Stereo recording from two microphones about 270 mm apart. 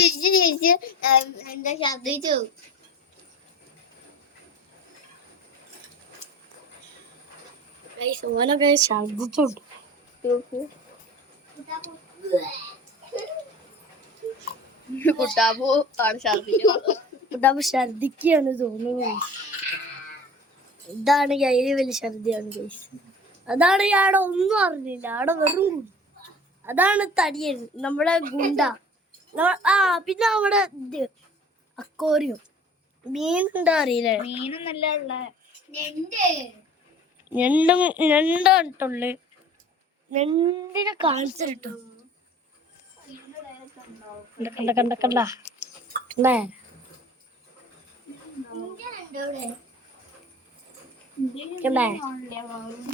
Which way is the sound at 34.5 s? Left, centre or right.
Centre.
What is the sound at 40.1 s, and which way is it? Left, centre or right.
A woman's voice, right.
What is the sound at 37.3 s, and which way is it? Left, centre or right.
Speech, centre.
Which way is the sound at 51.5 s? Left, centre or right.
Centre.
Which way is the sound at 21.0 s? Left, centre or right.
Centre.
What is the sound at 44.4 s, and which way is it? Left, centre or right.
Speech, centre.